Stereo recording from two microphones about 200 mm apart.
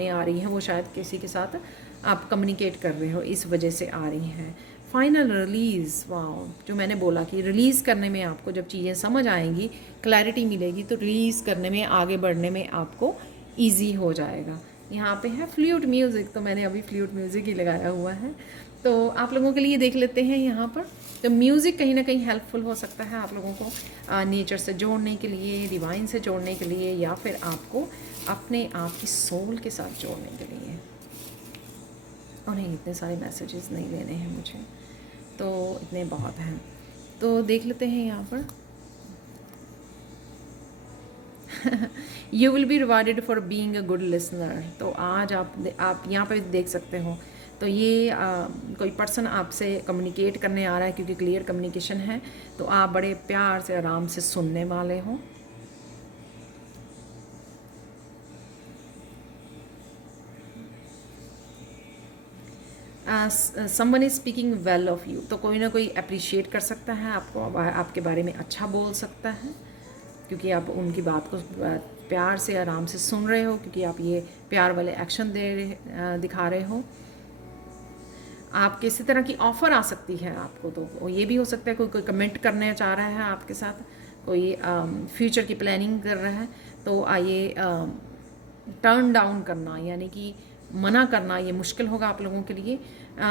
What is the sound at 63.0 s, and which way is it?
A woman's voice, 60° right (ahead or behind).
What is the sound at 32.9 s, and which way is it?
A woman's voice, 60° right (ahead or behind).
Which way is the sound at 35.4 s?
60° right (ahead or behind).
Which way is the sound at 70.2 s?
60° right (ahead or behind).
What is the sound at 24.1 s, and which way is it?
A woman's voice, 60° right (ahead or behind).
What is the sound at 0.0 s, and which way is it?
A woman's voice, 55° right (ahead or behind).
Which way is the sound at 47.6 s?
60° right (ahead or behind).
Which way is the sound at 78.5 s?
60° right (ahead or behind).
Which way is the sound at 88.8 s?
60° right (ahead or behind).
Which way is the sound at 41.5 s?
60° right (ahead or behind).